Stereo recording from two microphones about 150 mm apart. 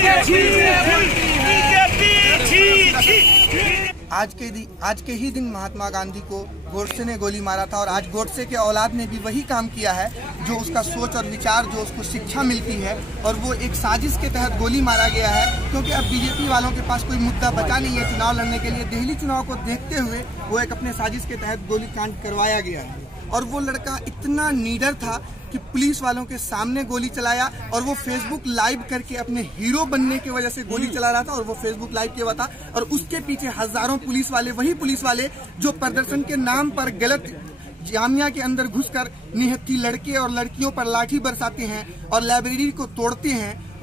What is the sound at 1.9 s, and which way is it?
Vehicle, 65° right (ahead or behind).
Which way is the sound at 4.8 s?
Centre (ahead or behind).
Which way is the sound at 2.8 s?
75° right (ahead or behind).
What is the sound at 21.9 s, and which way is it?
Speech, 55° left (ahead or behind).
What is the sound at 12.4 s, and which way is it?
Speech, centre (ahead or behind).